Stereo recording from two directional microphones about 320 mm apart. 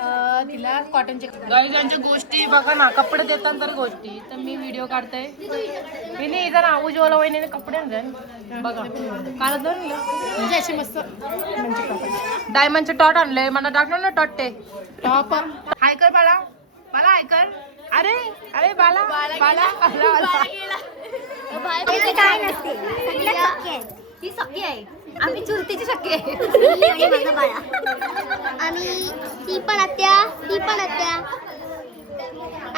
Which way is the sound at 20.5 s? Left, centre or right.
Centre.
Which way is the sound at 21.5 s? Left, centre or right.
Centre.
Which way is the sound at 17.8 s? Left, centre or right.
Centre.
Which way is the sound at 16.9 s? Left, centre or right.
Right.